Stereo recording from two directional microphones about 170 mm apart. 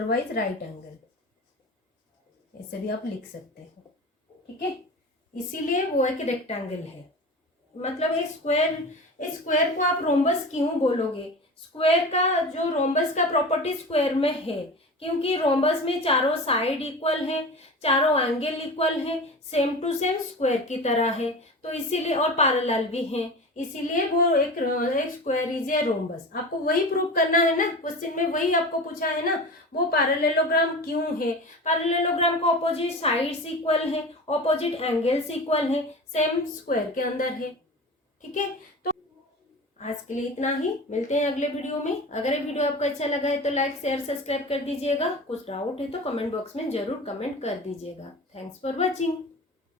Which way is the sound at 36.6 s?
55° left (ahead or behind).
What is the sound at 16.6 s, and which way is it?
A woman's voice, 35° left (ahead or behind).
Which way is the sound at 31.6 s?
40° left (ahead or behind).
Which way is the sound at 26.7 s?
55° left (ahead or behind).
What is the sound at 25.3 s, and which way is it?
A woman's voice, 45° left (ahead or behind).